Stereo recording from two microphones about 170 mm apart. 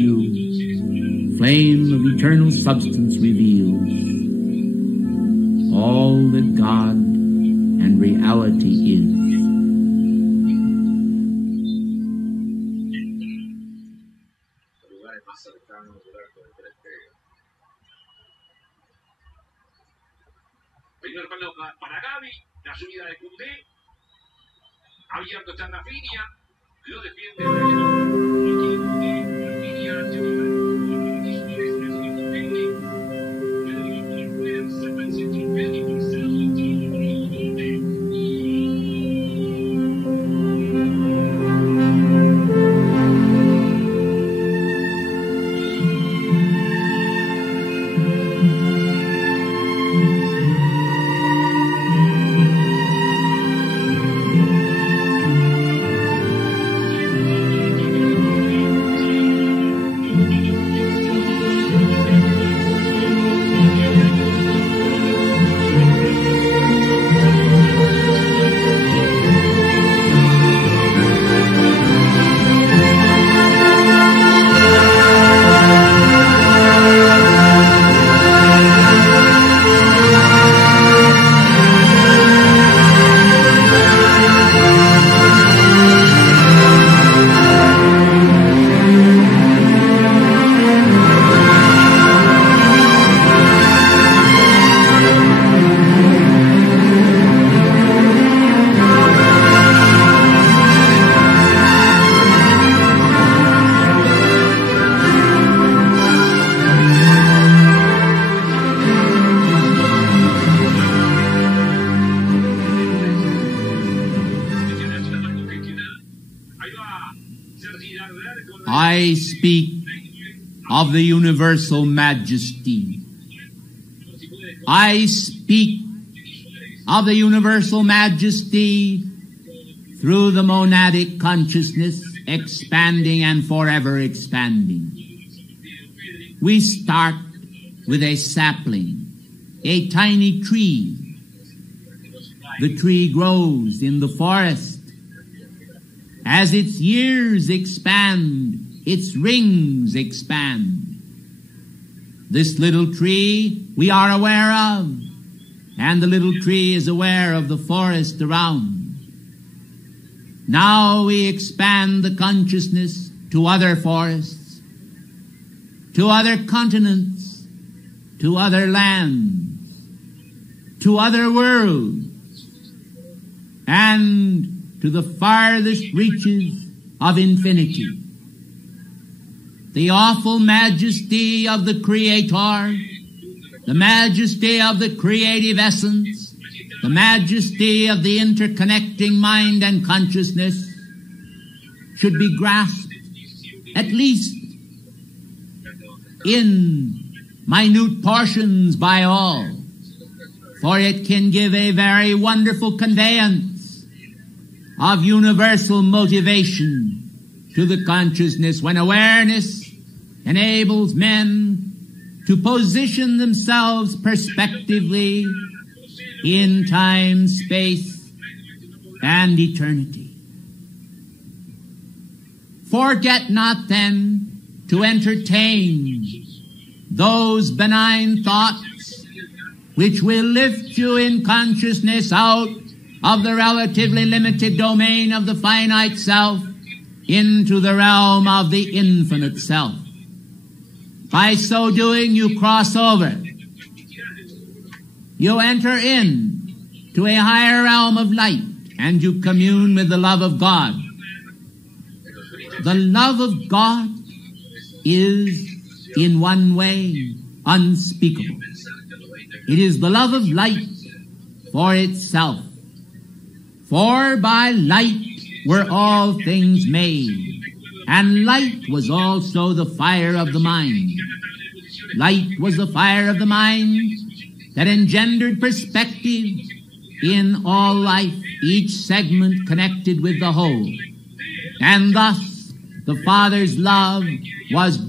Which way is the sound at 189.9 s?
Centre (ahead or behind).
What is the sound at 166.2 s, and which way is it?
A man's voice, centre (ahead or behind).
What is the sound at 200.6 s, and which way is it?
Speech, centre (ahead or behind).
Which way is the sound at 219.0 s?
15° left (ahead or behind).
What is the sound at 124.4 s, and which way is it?
A man's voice, centre (ahead or behind).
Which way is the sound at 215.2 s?
Centre (ahead or behind).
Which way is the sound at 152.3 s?
Centre (ahead or behind).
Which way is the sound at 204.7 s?
Centre (ahead or behind).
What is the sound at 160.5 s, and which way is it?
Speech, centre (ahead or behind).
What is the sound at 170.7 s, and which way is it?
A man's voice, 10° left (ahead or behind).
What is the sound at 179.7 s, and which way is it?
A man's voice, centre (ahead or behind).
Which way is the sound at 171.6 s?
15° left (ahead or behind).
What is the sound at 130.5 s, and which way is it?
A man's voice, 10° left (ahead or behind).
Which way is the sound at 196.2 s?
Centre (ahead or behind).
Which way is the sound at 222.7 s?
Centre (ahead or behind).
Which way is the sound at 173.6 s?
5° left (ahead or behind).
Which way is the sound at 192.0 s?
10° left (ahead or behind).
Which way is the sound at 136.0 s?
Centre (ahead or behind).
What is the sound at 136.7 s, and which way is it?
Speech, centre (ahead or behind).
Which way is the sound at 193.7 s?
Centre (ahead or behind).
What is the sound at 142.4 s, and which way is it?
A man's voice, 10° left (ahead or behind).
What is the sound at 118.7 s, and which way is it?
A man's voice, centre (ahead or behind).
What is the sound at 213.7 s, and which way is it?
Speech, centre (ahead or behind).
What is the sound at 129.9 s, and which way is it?
Mantra, 10° left (ahead or behind).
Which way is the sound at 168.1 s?
10° left (ahead or behind).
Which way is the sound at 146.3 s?
10° left (ahead or behind).